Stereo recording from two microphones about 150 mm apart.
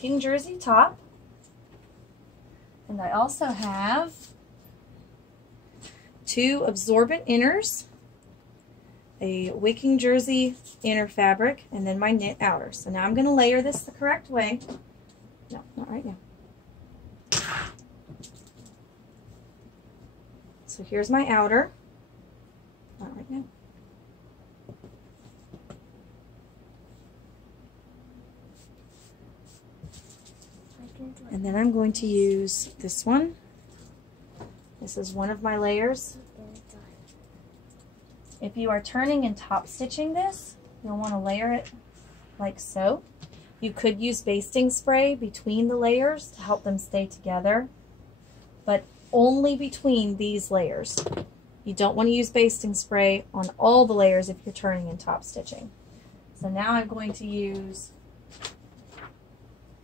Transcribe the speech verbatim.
jersey top. And I also have two absorbent inners, a wicking jersey inner fabric, and then my knit outer. So now I'm going to layer this the correct way. No, not right now. So here's my outer. Not right now. And then I'm going to use this one. This is one of my layers. If you are turning and top stitching this, you'll want to layer it like so. You could use basting spray between the layers to help them stay together, but only between these layers. You don't want to use basting spray on all the layers if you're turning and top stitching. So now I'm going to use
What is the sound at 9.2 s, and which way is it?
Speech, 70° left (ahead or behind).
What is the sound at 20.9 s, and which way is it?
A woman's voice, 70° left (ahead or behind).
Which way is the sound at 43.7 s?
45° left (ahead or behind).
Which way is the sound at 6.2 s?
70° left (ahead or behind).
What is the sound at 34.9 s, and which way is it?
A woman's voice, 60° left (ahead or behind).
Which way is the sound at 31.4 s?
65° left (ahead or behind).